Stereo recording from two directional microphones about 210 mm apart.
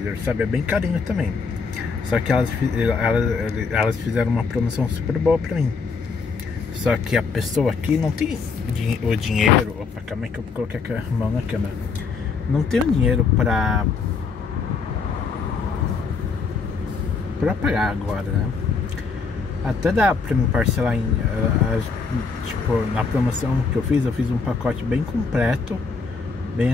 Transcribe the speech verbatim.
sabe, é bem carinho também. Só que elas, elas, elas fizeram uma promoção super boa pra mim. Só que a pessoa aqui não tem o dinheiro. Opa, calma aí que eu coloquei a mão na câmera. Não tem o dinheiro pra Pra pagar agora, né? Até dá pra me parcelar em uh, tipo, na promoção que eu fiz, eu fiz um pacote bem completo, bem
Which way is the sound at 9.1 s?
Centre (ahead or behind).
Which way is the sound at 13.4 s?
5° right (ahead or behind).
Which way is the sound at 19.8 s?
5° right (ahead or behind).